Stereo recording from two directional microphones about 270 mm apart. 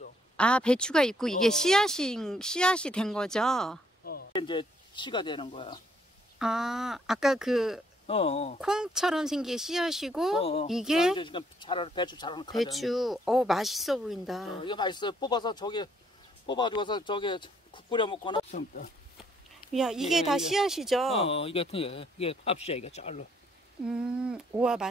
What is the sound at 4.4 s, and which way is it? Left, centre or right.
Speech, centre.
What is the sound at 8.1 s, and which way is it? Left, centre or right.
Speech, left.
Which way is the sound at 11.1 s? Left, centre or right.
Centre.